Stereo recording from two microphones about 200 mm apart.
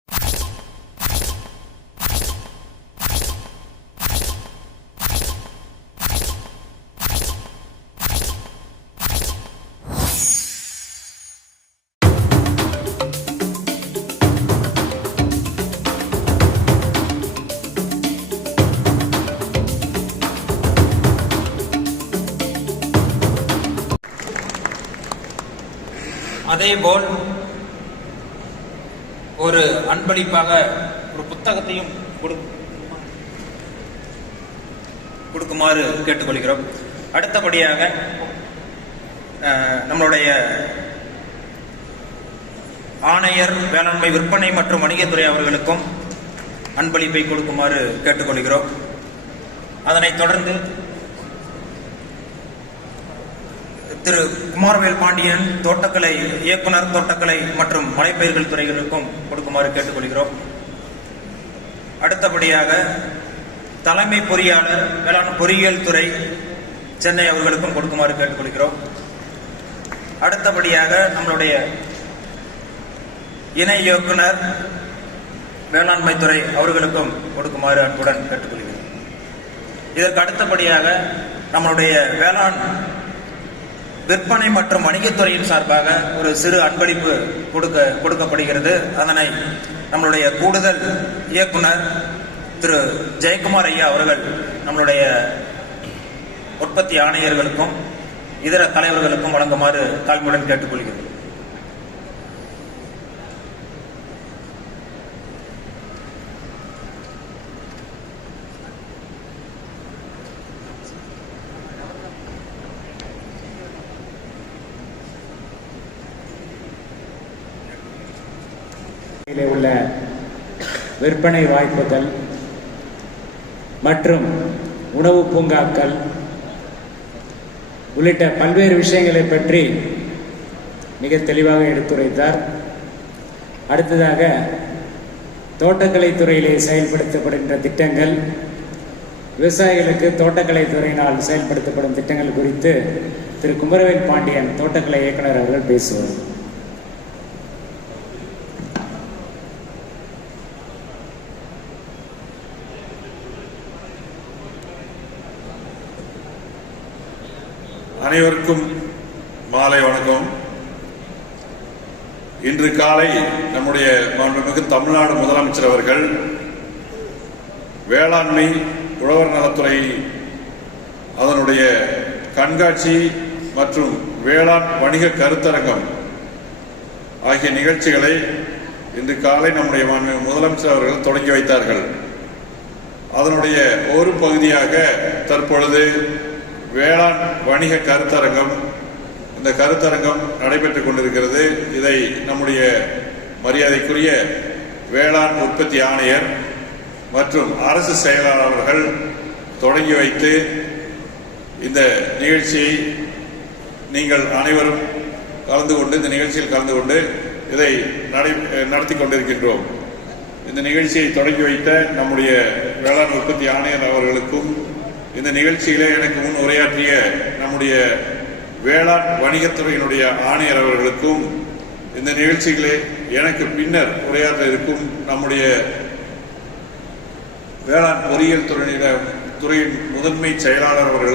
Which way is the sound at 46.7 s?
40° right (ahead or behind).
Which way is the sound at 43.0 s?
40° right (ahead or behind).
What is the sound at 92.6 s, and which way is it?
A man's voice, 45° right (ahead or behind).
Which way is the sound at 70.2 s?
45° right (ahead or behind).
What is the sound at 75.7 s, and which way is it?
A man's voice, 45° right (ahead or behind).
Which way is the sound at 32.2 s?
40° right (ahead or behind).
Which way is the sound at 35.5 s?
40° right (ahead or behind).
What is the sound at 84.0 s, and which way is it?
A man's voice, 45° right (ahead or behind).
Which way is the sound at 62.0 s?
45° right (ahead or behind).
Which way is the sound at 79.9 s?
45° right (ahead or behind).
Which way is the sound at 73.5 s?
45° right (ahead or behind).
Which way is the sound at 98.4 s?
45° right (ahead or behind).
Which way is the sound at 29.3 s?
25° right (ahead or behind).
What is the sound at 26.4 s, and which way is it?
A man's voice, 30° right (ahead or behind).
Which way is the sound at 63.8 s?
40° right (ahead or behind).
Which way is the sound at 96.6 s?
45° right (ahead or behind).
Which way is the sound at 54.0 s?
45° right (ahead or behind).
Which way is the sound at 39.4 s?
40° right (ahead or behind).